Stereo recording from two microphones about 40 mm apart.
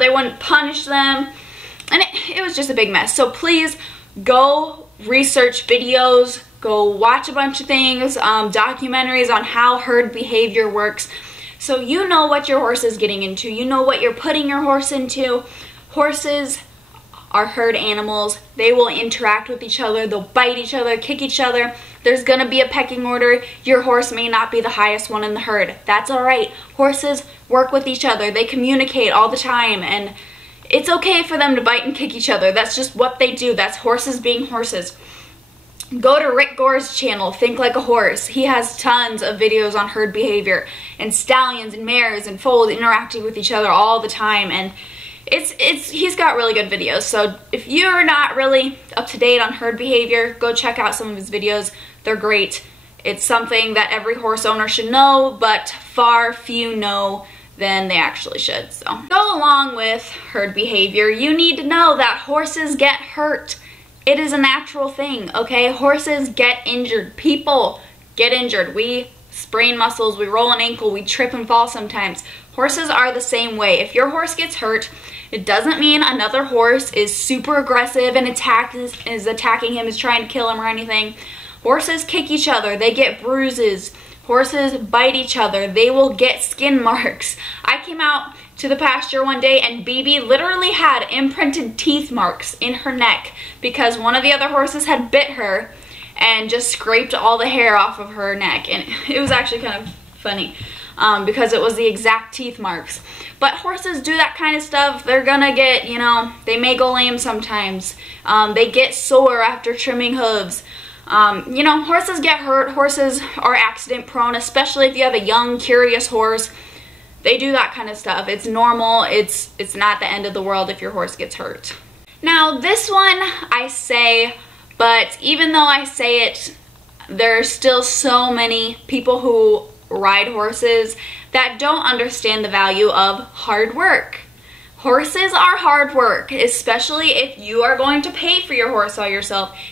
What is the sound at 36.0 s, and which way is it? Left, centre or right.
A woman's voice, right.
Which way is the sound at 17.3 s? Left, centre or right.
Right.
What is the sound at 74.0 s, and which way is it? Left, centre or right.
A woman's voice, centre.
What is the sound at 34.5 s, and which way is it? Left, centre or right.
Speech, centre.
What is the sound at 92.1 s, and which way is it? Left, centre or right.
Speech, right.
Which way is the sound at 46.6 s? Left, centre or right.
Right.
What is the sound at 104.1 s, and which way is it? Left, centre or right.
A woman's voice, right.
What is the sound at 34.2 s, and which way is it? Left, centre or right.
Speech, right.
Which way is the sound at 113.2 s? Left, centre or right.
Right.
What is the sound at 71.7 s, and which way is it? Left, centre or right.
Speech, right.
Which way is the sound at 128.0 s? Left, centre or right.
Right.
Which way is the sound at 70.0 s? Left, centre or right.
Right.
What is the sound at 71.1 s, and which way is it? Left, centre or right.
A woman's voice, centre.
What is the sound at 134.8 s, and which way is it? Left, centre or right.
A woman's voice, right.